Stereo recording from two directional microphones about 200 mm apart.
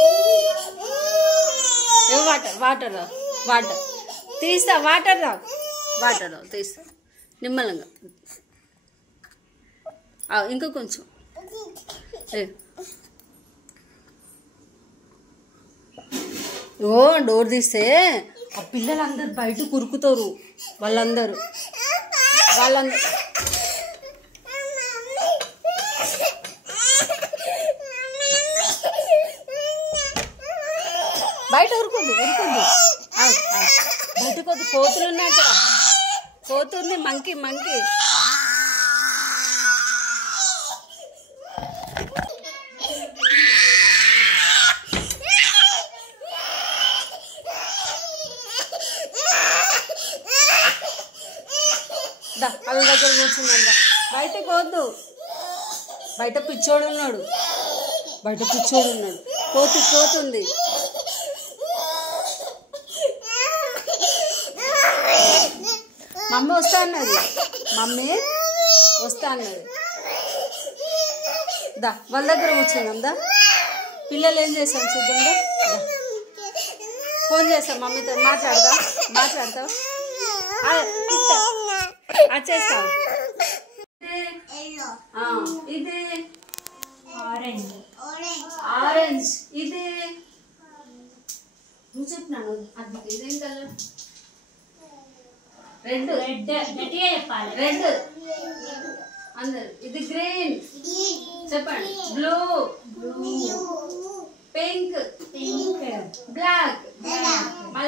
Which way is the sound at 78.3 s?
15° left (ahead or behind).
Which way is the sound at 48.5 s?
5° left (ahead or behind).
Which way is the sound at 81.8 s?
25° left (ahead or behind).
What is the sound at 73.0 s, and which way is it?
Babbling, 20° left (ahead or behind).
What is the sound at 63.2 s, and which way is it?
Baby cry, 10° left (ahead or behind).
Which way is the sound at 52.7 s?
30° left (ahead or behind).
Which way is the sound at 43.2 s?
25° left (ahead or behind).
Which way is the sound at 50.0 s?
5° right (ahead or behind).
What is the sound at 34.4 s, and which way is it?
Speech, 30° left (ahead or behind).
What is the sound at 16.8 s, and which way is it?
Speech, 10° left (ahead or behind).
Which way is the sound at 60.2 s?
20° left (ahead or behind).